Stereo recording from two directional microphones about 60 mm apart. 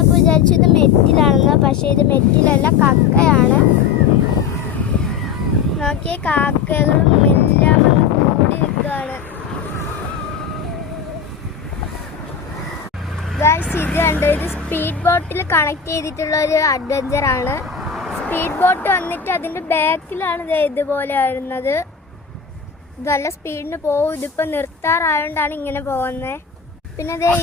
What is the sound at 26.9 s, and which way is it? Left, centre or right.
Speech, left.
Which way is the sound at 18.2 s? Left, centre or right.
Left.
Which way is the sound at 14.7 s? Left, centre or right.
Left.